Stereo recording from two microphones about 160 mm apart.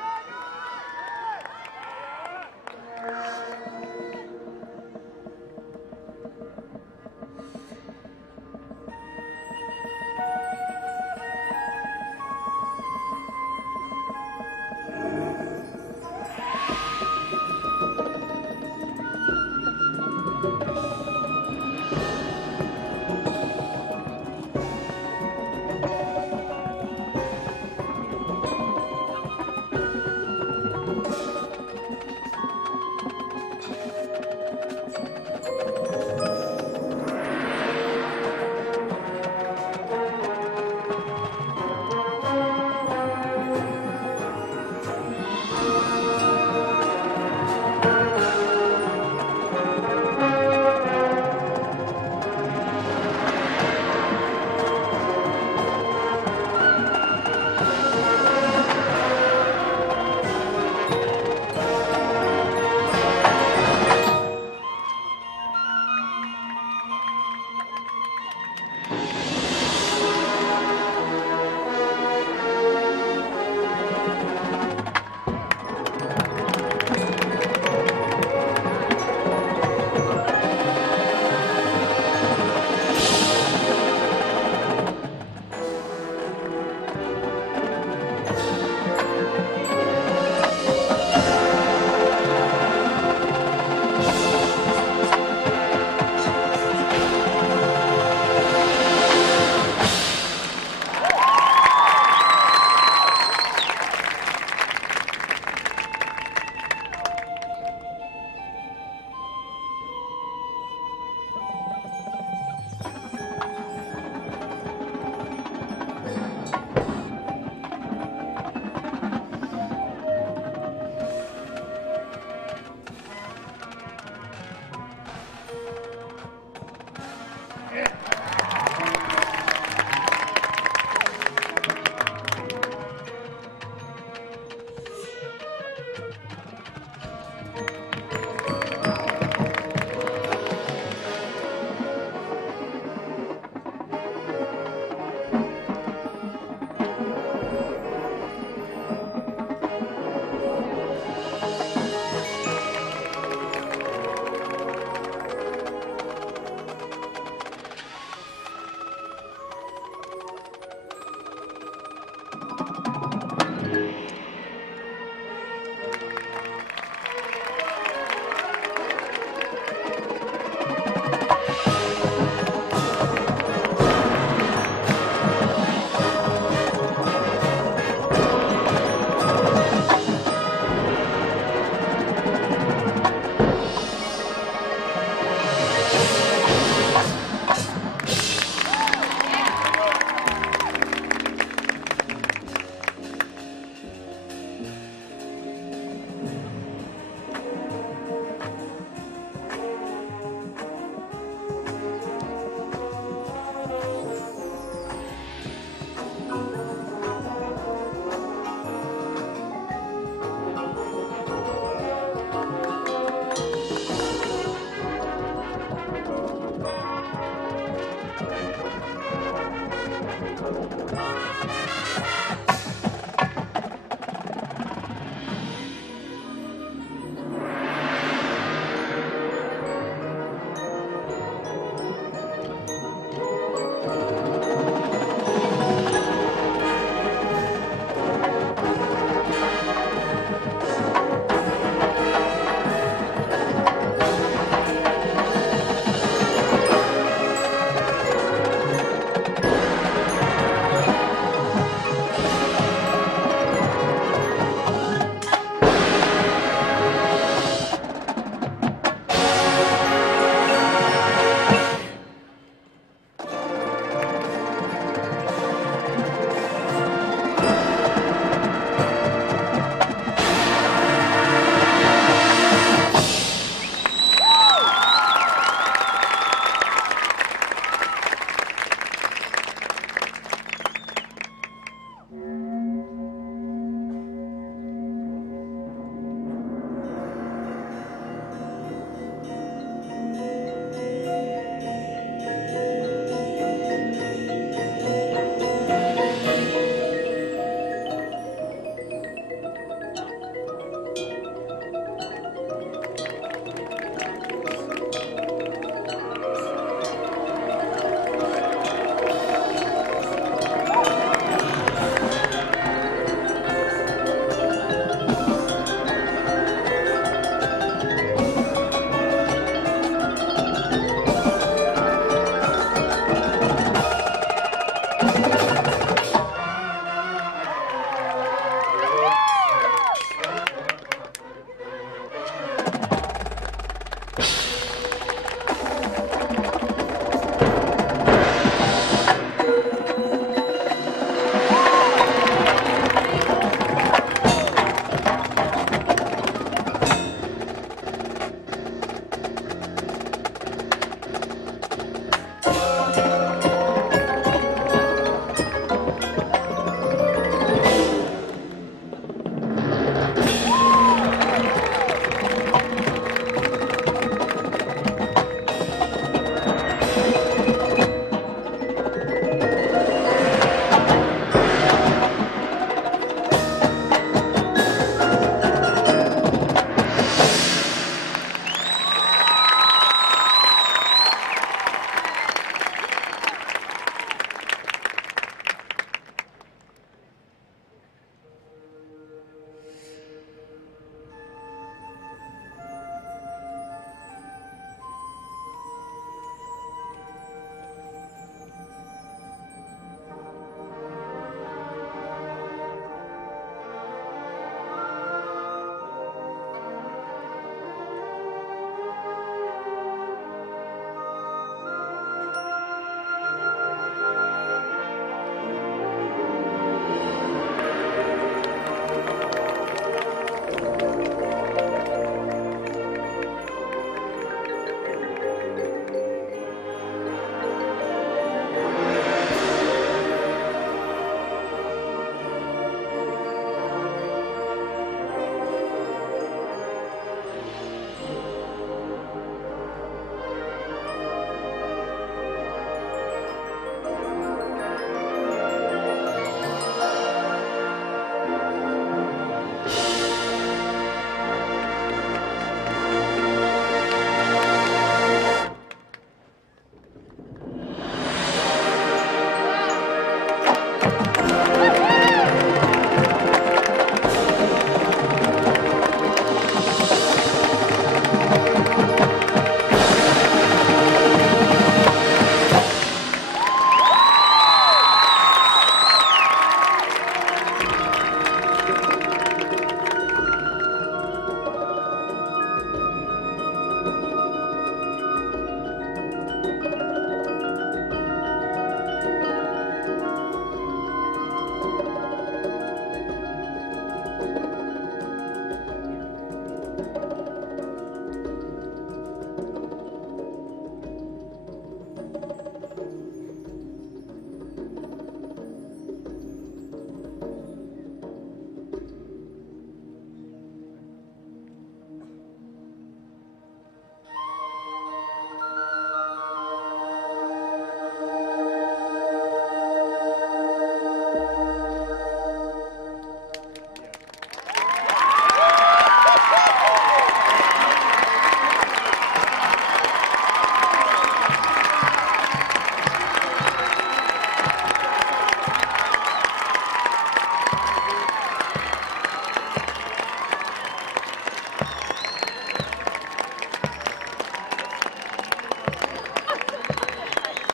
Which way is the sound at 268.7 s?
Centre (ahead or behind).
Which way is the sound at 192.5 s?
50° left (ahead or behind).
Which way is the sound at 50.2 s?
5° right (ahead or behind).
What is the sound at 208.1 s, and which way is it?
Music, 20° left (ahead or behind).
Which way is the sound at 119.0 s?
5° right (ahead or behind).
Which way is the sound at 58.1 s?
Centre (ahead or behind).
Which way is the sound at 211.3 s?
40° left (ahead or behind).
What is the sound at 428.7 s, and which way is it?
Music, 5° left (ahead or behind).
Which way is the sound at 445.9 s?
5° left (ahead or behind).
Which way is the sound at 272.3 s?
15° right (ahead or behind).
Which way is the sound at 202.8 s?
40° left (ahead or behind).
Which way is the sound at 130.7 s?
65° right (ahead or behind).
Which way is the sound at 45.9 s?
30° left (ahead or behind).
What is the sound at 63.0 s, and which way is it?
Music, 5° left (ahead or behind).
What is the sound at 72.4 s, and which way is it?
Music, 20° left (ahead or behind).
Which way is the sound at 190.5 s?
60° right (ahead or behind).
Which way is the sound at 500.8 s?
30° right (ahead or behind).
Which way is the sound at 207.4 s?
35° left (ahead or behind).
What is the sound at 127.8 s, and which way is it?
Music, 65° right (ahead or behind).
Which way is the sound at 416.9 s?
10° left (ahead or behind).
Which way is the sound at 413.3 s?
20° right (ahead or behind).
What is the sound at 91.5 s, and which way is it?
Music, 20° left (ahead or behind).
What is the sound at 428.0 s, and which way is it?
Music, 10° right (ahead or behind).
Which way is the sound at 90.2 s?
Centre (ahead or behind).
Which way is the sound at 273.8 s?
35° left (ahead or behind).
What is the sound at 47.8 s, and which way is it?
Music, 10° left (ahead or behind).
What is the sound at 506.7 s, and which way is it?
Music, 25° left (ahead or behind).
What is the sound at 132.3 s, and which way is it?
Music, 10° right (ahead or behind).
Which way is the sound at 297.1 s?
35° right (ahead or behind).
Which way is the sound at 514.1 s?
30° right (ahead or behind).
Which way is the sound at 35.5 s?
5° right (ahead or behind).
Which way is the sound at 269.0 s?
20° right (ahead or behind).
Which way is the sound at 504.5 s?
30° left (ahead or behind).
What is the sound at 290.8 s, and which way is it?
Music, 45° right (ahead or behind).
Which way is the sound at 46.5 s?
5° left (ahead or behind).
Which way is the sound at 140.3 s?
5° right (ahead or behind).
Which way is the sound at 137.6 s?
15° left (ahead or behind).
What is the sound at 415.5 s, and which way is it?
Music, 45° right (ahead or behind).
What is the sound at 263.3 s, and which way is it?
Music, 20° right (ahead or behind).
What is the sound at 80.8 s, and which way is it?
Music, 30° left (ahead or behind).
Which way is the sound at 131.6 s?
60° right (ahead or behind).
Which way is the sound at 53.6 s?
5° right (ahead or behind).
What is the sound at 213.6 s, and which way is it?
Music, centre (ahead or behind).